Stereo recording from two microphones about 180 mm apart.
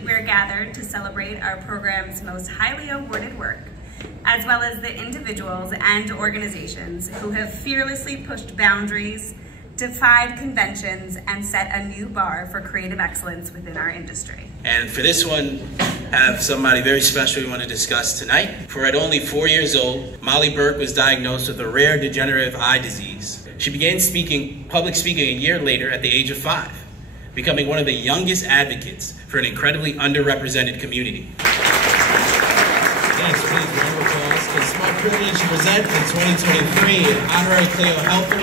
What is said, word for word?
We're gathered to celebrate our program's most highly awarded work, as well as the individuals and organizations who have fearlessly pushed boundaries, defied conventions, and set a new bar for creative excellence within our industry. And for this one, have somebody very special we want to discuss tonight. For at only four years old, Molly Burke was diagnosed with a rare degenerative eye disease. She began speaking, public speaking a year later at the age of five, becoming one of the youngest advocates for an incredibly underrepresented community. Thanks, please, round of applause. It's my privilege to present the twenty twenty-three Honorary Clio Health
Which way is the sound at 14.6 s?
15° left (ahead or behind).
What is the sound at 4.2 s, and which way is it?
A woman's voice, 25° left (ahead or behind).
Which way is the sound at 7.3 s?
25° left (ahead or behind).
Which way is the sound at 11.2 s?
15° left (ahead or behind).